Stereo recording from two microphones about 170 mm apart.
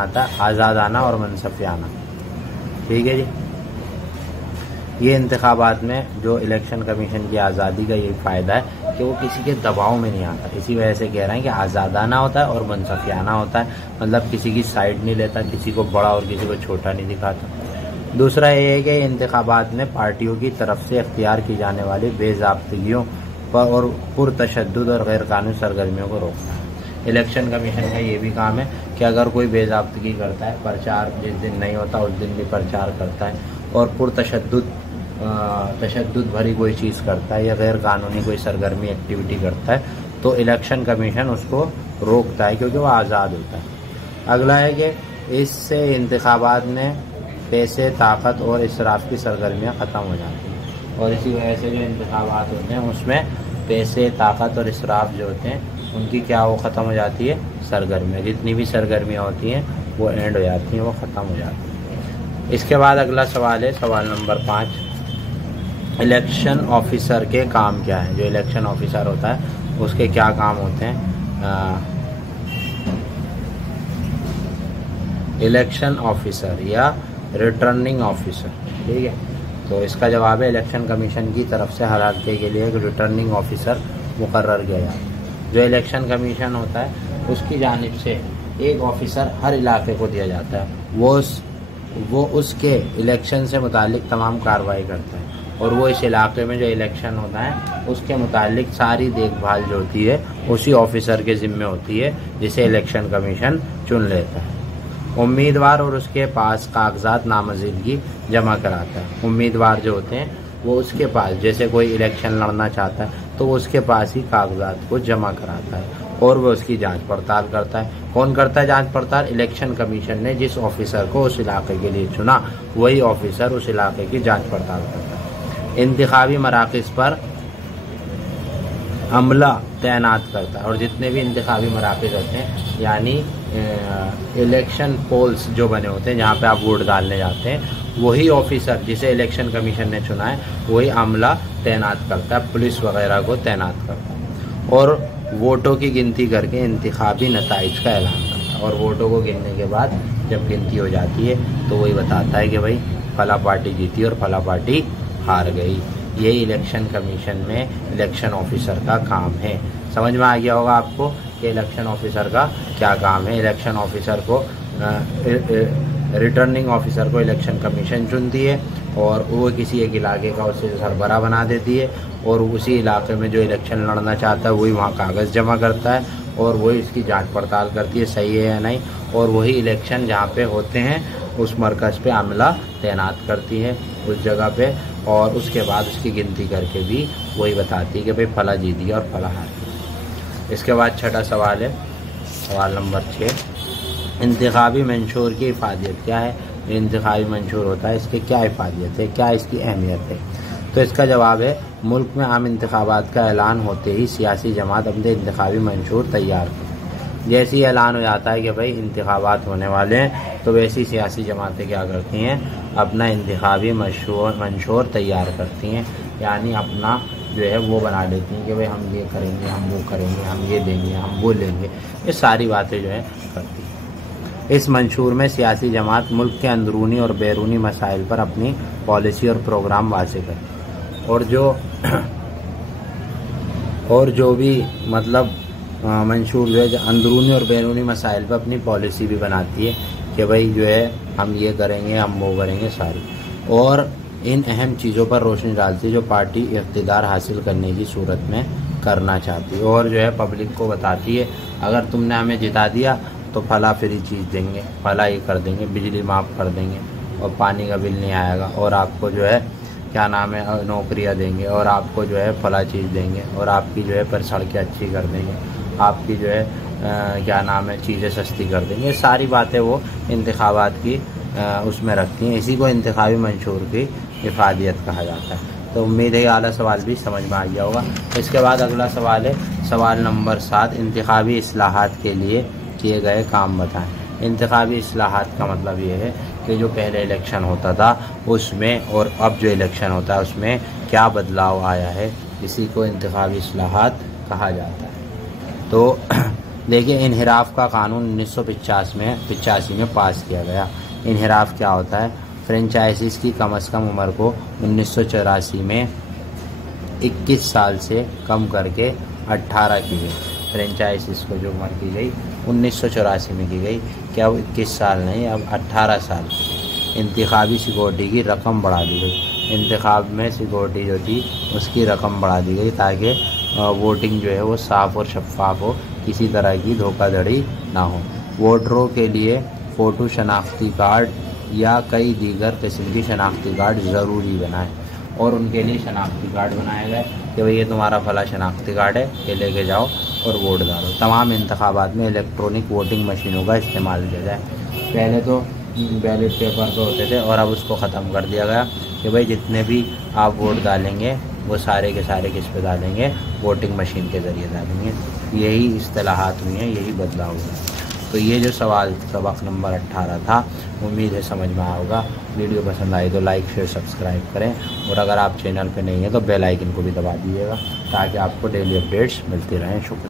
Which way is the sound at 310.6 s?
10° right (ahead or behind).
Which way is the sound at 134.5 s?
15° right (ahead or behind).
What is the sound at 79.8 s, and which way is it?
A man's voice, centre (ahead or behind).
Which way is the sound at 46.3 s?
20° left (ahead or behind).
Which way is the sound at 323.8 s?
Centre (ahead or behind).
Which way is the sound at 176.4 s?
15° right (ahead or behind).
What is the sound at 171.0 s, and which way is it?
Speech, 5° right (ahead or behind).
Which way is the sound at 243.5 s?
35° left (ahead or behind).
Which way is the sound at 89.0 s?
20° right (ahead or behind).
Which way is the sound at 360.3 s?
Centre (ahead or behind).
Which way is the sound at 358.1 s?
5° right (ahead or behind).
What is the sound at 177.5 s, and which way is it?
Speech, centre (ahead or behind).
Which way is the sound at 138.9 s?
Centre (ahead or behind).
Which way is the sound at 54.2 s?
15° right (ahead or behind).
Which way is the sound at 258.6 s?
15° left (ahead or behind).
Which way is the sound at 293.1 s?
35° right (ahead or behind).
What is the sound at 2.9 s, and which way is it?
Speech, 15° left (ahead or behind).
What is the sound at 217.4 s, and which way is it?
Speech, 15° right (ahead or behind).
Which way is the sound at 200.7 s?
20° left (ahead or behind).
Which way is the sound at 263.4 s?
10° left (ahead or behind).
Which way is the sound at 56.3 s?
Centre (ahead or behind).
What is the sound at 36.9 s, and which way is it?
Speech, 15° left (ahead or behind).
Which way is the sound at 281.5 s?
20° left (ahead or behind).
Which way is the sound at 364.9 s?
Centre (ahead or behind).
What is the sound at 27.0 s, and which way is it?
Speech, centre (ahead or behind).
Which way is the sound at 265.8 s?
15° right (ahead or behind).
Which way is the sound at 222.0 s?
5° left (ahead or behind).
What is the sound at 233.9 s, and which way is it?
Speech, 10° left (ahead or behind).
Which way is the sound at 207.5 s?
15° left (ahead or behind).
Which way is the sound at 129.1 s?
5° left (ahead or behind).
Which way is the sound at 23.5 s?
15° left (ahead or behind).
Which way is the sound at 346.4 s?
20° right (ahead or behind).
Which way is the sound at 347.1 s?
15° right (ahead or behind).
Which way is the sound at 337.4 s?
5° right (ahead or behind).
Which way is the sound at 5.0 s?
15° left (ahead or behind).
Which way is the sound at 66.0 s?
5° left (ahead or behind).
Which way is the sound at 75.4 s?
Centre (ahead or behind).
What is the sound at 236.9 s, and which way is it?
Speech, 35° left (ahead or behind).